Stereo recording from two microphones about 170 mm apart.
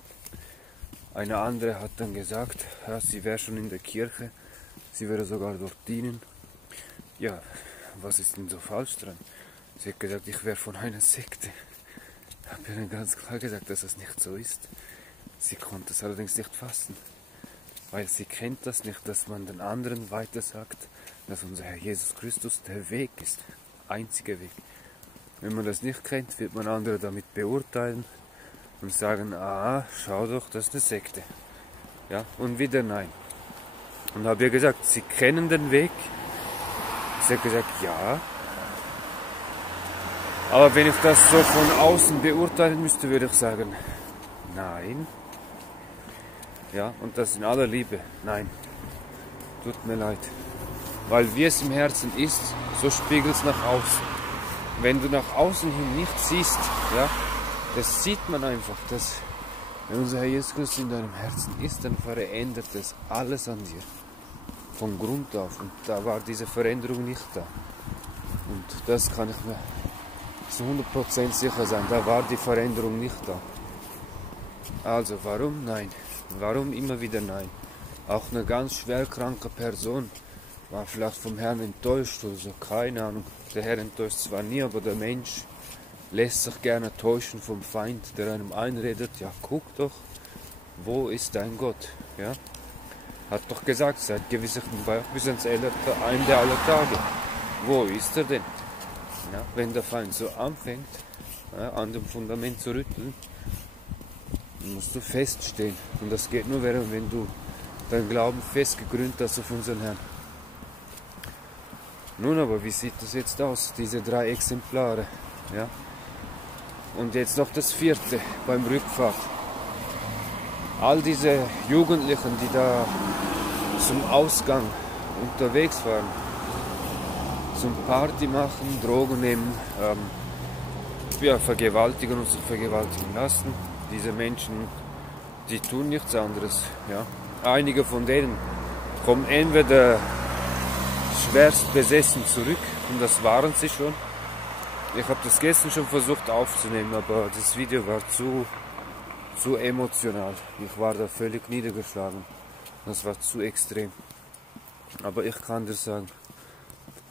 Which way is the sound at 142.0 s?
35° right (ahead or behind).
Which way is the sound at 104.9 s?
15° right (ahead or behind).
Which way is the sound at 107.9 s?
10° right (ahead or behind).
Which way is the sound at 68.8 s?
15° right (ahead or behind).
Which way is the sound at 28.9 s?
5° right (ahead or behind).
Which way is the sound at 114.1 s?
10° right (ahead or behind).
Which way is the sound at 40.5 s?
10° right (ahead or behind).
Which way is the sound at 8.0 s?
5° right (ahead or behind).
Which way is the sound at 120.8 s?
10° right (ahead or behind).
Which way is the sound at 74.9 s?
5° left (ahead or behind).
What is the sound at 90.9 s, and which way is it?
Speech, 5° right (ahead or behind).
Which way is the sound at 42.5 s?
10° right (ahead or behind).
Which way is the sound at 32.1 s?
10° right (ahead or behind).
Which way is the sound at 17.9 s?
5° right (ahead or behind).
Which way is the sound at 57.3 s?
20° right (ahead or behind).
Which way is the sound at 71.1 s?
20° right (ahead or behind).